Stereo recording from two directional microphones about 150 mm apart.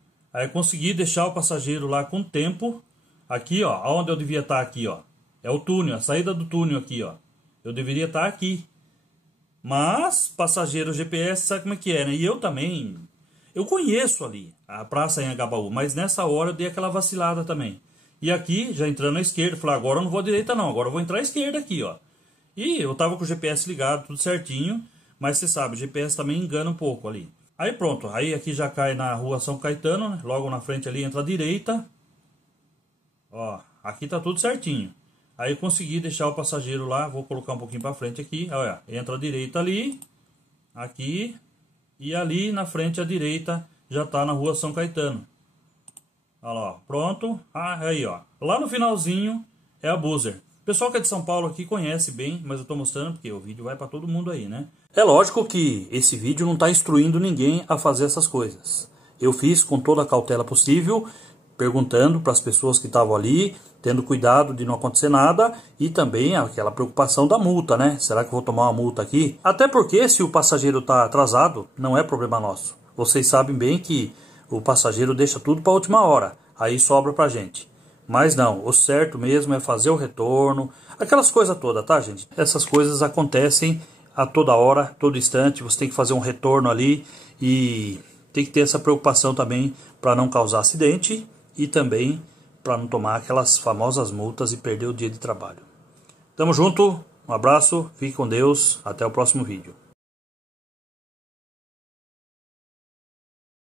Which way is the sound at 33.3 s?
5° right (ahead or behind).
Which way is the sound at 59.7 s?
Centre (ahead or behind).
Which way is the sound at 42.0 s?
5° right (ahead or behind).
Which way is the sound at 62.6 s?
5° right (ahead or behind).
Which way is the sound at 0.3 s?
5° right (ahead or behind).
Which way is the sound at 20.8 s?
5° right (ahead or behind).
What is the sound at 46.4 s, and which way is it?
Speech, 5° right (ahead or behind).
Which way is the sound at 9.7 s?
Centre (ahead or behind).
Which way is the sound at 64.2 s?
Centre (ahead or behind).